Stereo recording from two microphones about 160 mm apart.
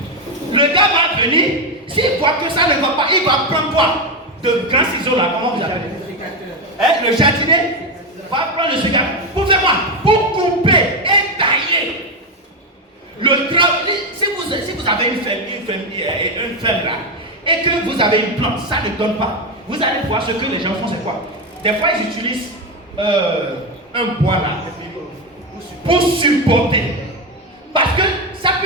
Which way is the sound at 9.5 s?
30° right (ahead or behind).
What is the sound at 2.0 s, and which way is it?
A man's voice, 30° right (ahead or behind).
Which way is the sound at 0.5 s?
30° right (ahead or behind).